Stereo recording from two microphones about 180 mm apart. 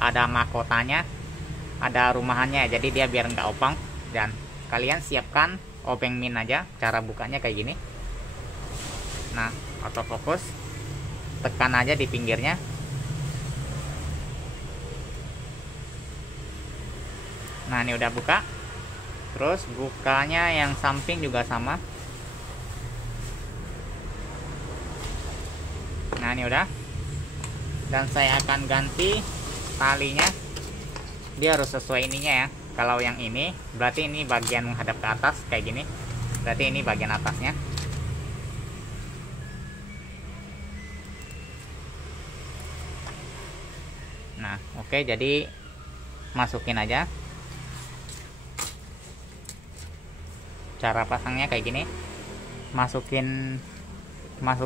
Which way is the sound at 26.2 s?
5° right (ahead or behind).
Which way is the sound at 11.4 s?
5° left (ahead or behind).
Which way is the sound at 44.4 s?
5° right (ahead or behind).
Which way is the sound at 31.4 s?
20° right (ahead or behind).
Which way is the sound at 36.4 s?
5° right (ahead or behind).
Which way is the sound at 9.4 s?
5° right (ahead or behind).